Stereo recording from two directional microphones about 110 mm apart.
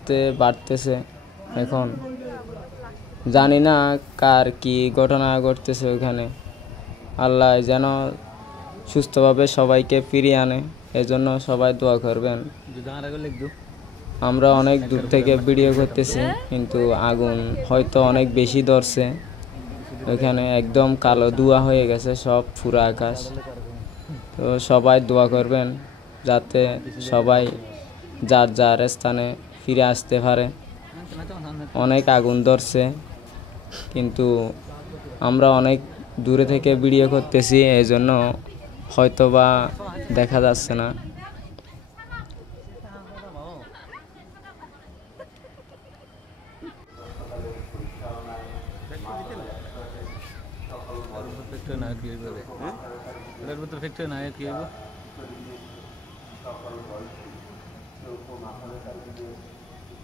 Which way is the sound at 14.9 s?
75° left (ahead or behind).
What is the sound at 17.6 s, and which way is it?
Speech, 60° left (ahead or behind).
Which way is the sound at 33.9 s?
55° left (ahead or behind).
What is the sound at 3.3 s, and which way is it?
Speech, 40° left (ahead or behind).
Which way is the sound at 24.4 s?
60° left (ahead or behind).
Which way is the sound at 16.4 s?
55° left (ahead or behind).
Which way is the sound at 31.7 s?
50° left (ahead or behind).